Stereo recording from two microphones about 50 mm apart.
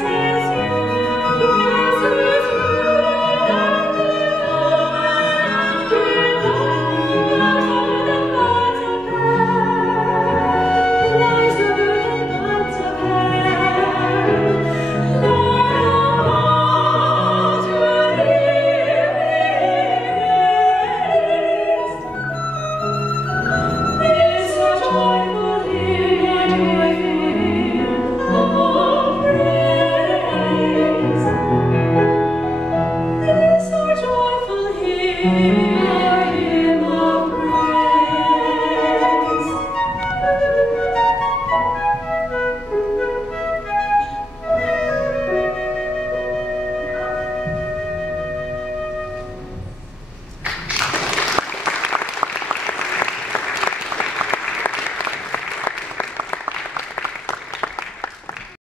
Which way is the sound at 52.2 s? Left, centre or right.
Right.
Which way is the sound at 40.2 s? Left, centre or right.
Centre.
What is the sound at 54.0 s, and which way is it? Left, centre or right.
Applause, left.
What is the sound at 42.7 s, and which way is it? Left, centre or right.
Music, centre.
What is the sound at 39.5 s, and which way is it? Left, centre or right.
Music, centre.